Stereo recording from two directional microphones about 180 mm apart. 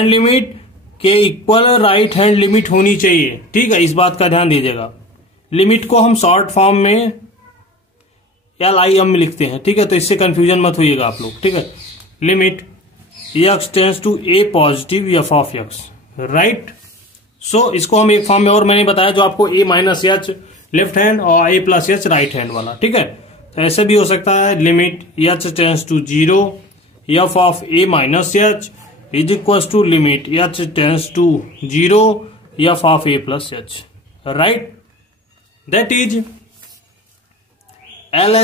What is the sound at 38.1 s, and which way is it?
A man's voice, 35° left (ahead or behind).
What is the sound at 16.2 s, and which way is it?
Speech, 50° left (ahead or behind).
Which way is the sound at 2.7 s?
50° left (ahead or behind).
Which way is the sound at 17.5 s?
35° left (ahead or behind).